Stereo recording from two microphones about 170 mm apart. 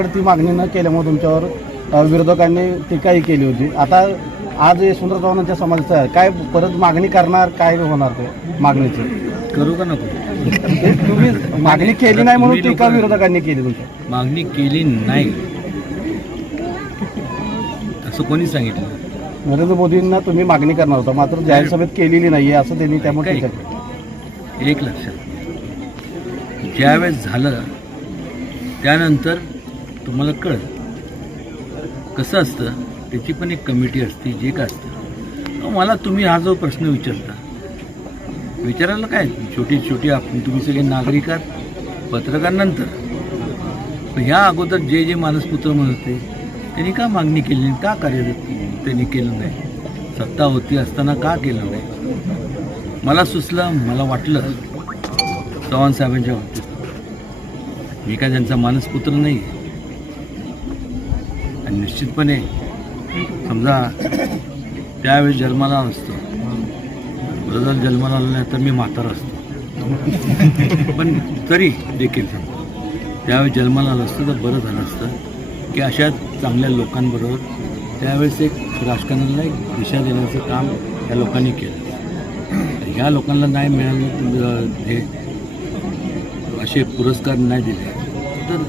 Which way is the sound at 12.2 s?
20° right (ahead or behind).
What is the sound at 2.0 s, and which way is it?
A man's voice, 25° right (ahead or behind).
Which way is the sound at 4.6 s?
35° right (ahead or behind).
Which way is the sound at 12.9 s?
35° right (ahead or behind).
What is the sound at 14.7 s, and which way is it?
Speech, 15° left (ahead or behind).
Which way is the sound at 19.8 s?
30° right (ahead or behind).